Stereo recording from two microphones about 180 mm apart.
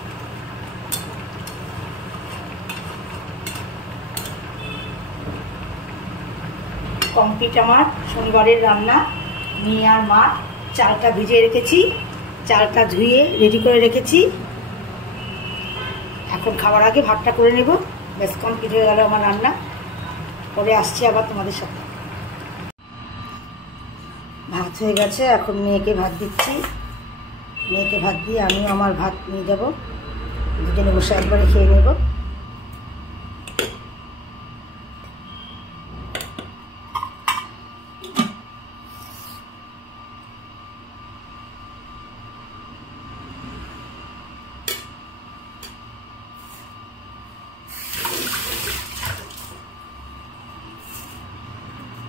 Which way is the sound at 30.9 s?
25° left (ahead or behind).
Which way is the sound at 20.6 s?
40° left (ahead or behind).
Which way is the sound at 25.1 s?
25° left (ahead or behind).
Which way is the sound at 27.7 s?
30° left (ahead or behind).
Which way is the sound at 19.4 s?
40° left (ahead or behind).